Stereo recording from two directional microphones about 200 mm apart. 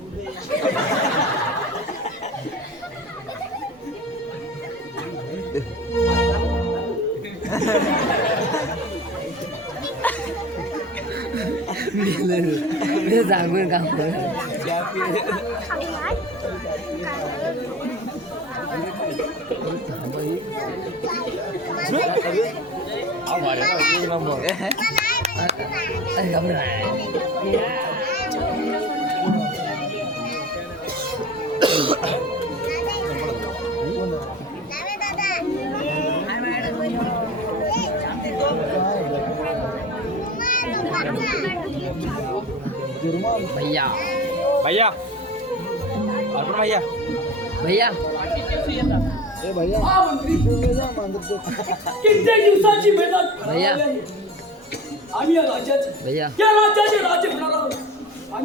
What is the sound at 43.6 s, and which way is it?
A child's voice, 50° right (ahead or behind).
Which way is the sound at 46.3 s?
35° right (ahead or behind).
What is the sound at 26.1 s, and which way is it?
Speech, 50° right (ahead or behind).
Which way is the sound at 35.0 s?
45° left (ahead or behind).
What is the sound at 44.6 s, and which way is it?
Speech, 30° right (ahead or behind).